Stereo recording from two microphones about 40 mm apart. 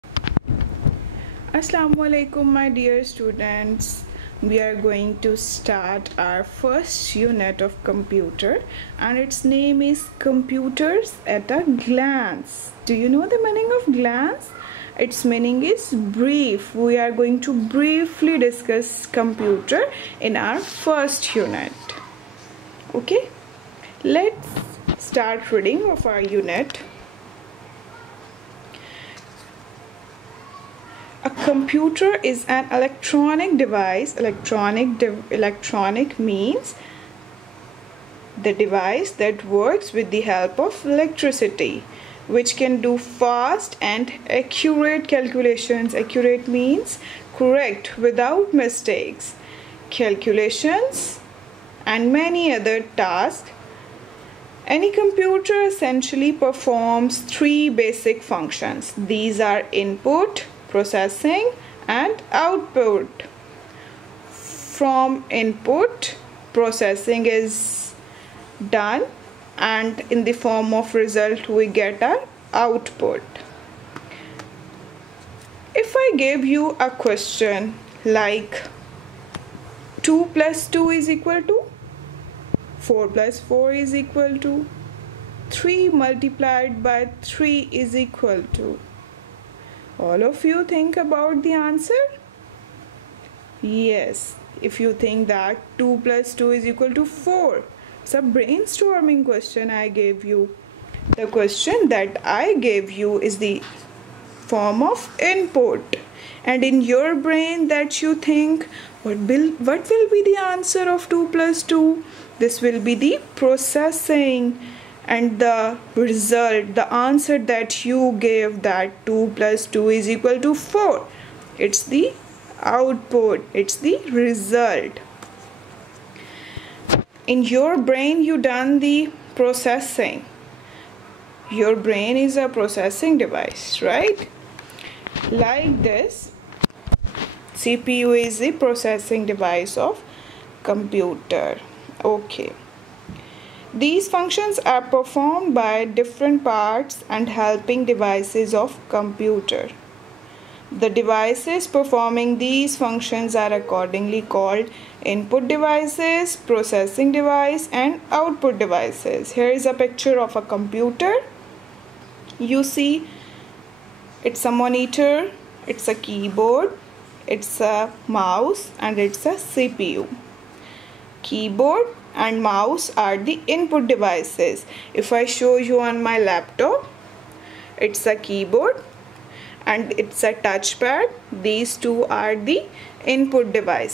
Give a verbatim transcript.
Assalamualaikum my dear students. We are going to start our first unit of computer and its name is Computers at a Glance. Do you know the meaning of glance? Its meaning is brief. We are going to briefly discuss computer in our first unit. Okay, let's start reading of our unit. A computer is an electronic device. Electronic de electronic means the device that works with the help of electricity, which can do fast and accurate calculations. Accurate means correct, without mistakes, calculations and many other tasks. Any computer essentially performs three basic functions. These are input, processing and output. From input, processing is done and in the form of result we get an output. If I give you a question like two plus two is equal to, four plus four is equal to, three multiplied by three is equal to, all of you think about the answer? Yes, if you think that two plus two is equal to four, it's a brainstorming question I gave you. The question that I gave you is the form of input, and in your brain that you think what will what will be the answer of two plus two? This will be the processing, and the result, the answer that you gave, that two plus two is equal to four, it's the output, it's the result. In your brain you done the processing. Your brain is a processing device, right? Like this, C P U is the processing device of computer. Okay. These functions are performed by different parts and helping devices of computer. The devices performing these functions are accordingly called input devices, processing device and output devices. Here is a picture of a computer. You see it's a monitor, it's a keyboard, it's a mouse and it's a C P U. Keyboard and mouse are the input devices. If I show you on my laptop, it's a keyboard and it's a touchpad. These two are the input devices.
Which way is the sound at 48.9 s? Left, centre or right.
Centre.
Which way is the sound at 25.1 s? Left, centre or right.
Right.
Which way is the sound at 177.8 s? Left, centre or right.
Centre.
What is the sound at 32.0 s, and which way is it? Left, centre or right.
Speech, centre.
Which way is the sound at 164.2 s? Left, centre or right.
Centre.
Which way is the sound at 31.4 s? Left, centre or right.
Centre.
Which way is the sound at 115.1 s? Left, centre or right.
Centre.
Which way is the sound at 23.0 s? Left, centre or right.
Right.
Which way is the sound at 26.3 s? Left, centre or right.
Centre.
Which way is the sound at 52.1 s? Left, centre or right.
Centre.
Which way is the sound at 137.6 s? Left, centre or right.
Centre.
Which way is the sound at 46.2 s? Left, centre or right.
Centre.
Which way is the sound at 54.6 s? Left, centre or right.
Centre.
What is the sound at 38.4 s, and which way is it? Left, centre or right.
Speech, centre.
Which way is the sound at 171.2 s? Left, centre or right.
Centre.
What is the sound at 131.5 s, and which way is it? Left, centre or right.
Speech, centre.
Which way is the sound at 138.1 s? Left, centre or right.
Centre.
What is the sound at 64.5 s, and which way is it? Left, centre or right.
A woman's voice, centre.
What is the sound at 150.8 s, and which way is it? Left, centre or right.
A woman's voice, centre.